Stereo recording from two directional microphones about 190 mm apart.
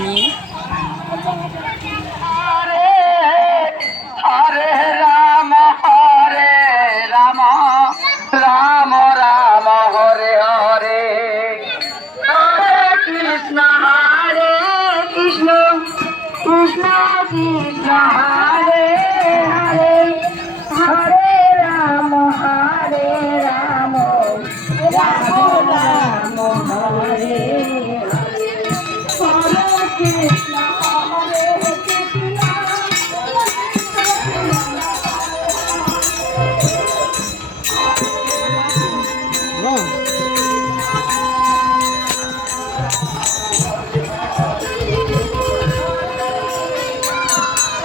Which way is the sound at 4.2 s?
Centre (ahead or behind).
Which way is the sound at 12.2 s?
Centre (ahead or behind).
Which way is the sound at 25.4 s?
20° left (ahead or behind).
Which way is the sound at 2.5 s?
5° right (ahead or behind).